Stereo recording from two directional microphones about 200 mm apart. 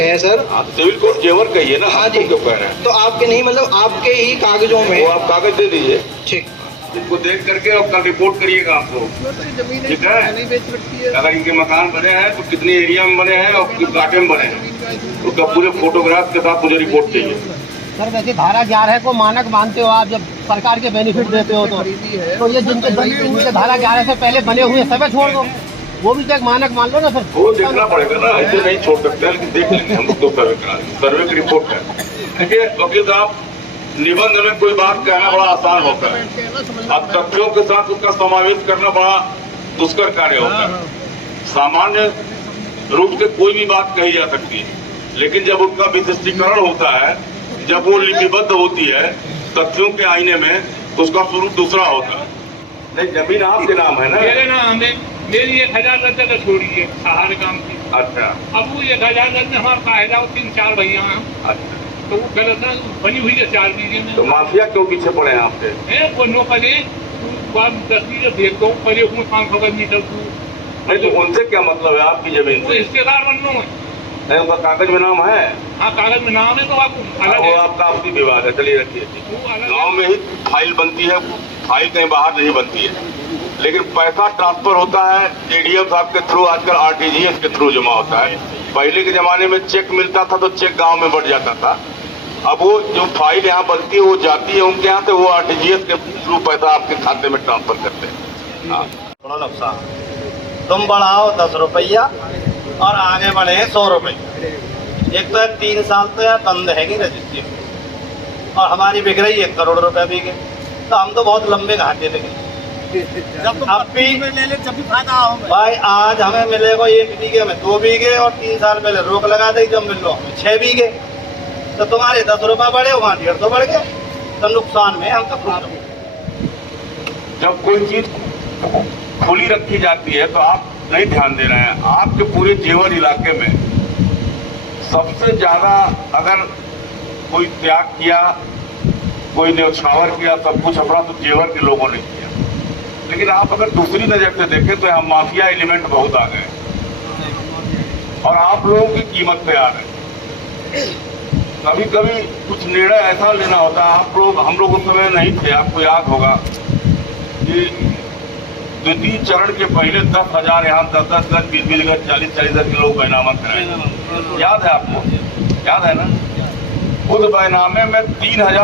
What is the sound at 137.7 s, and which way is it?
A man's voice, 60° left (ahead or behind).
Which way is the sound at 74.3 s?
60° left (ahead or behind).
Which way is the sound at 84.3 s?
40° left (ahead or behind).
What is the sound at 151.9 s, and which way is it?
Speech, 60° left (ahead or behind).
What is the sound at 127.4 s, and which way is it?
A man's voice, 55° left (ahead or behind).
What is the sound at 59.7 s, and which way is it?
A man's voice, 65° left (ahead or behind).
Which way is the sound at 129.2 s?
55° left (ahead or behind).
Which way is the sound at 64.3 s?
60° left (ahead or behind).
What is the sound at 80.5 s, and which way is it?
A man's voice, 45° left (ahead or behind).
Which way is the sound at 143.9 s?
55° left (ahead or behind).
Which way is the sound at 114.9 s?
15° right (ahead or behind).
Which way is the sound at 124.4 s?
5° left (ahead or behind).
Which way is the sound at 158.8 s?
55° left (ahead or behind).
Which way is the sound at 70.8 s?
60° left (ahead or behind).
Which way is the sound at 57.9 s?
65° left (ahead or behind).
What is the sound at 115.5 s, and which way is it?
A man's voice, 5° left (ahead or behind).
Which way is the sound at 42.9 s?
30° right (ahead or behind).